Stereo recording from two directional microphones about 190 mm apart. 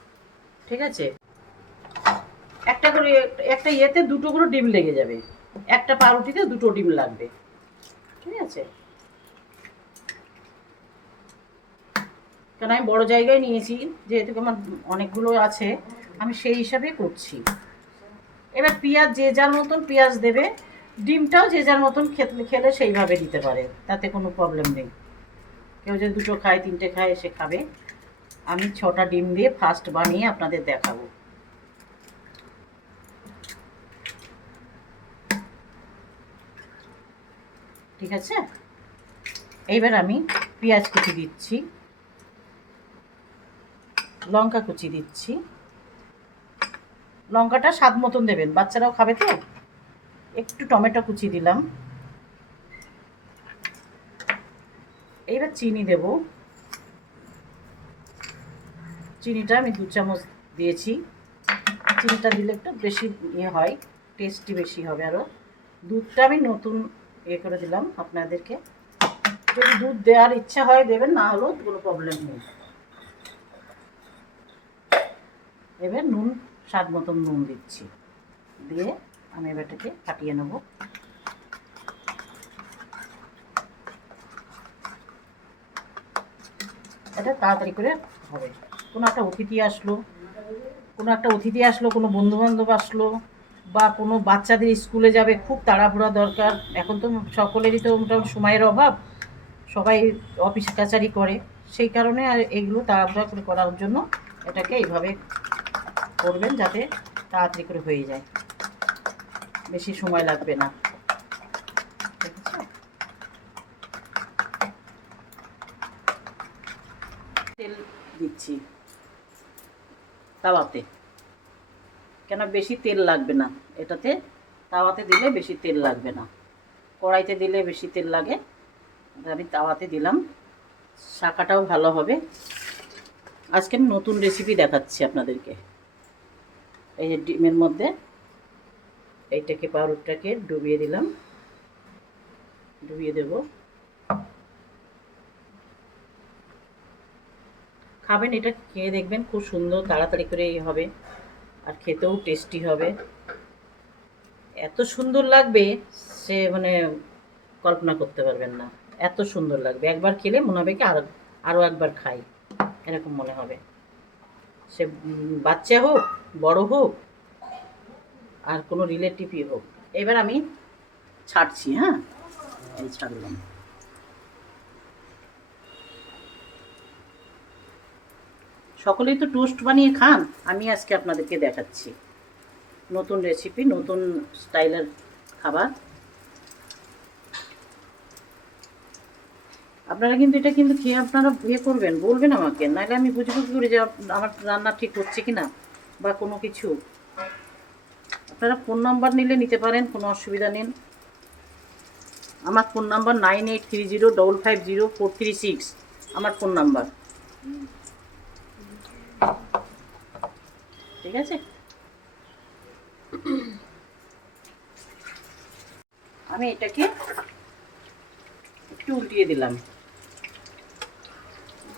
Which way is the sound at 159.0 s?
25° right (ahead or behind).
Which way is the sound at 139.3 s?
30° right (ahead or behind).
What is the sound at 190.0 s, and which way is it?
Speech, 25° right (ahead or behind).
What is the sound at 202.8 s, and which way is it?
Speech, 5° right (ahead or behind).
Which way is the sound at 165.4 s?
30° right (ahead or behind).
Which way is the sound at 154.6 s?
25° right (ahead or behind).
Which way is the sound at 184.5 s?
20° right (ahead or behind).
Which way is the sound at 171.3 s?
35° right (ahead or behind).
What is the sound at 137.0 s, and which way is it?
Speech, 20° right (ahead or behind).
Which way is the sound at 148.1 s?
40° right (ahead or behind).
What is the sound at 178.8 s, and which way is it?
Speech, 20° right (ahead or behind).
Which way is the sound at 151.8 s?
30° right (ahead or behind).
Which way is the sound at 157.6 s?
45° right (ahead or behind).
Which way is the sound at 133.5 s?
35° right (ahead or behind).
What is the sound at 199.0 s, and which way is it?
Speech, 10° right (ahead or behind).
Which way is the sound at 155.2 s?
30° right (ahead or behind).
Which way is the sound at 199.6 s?
5° right (ahead or behind).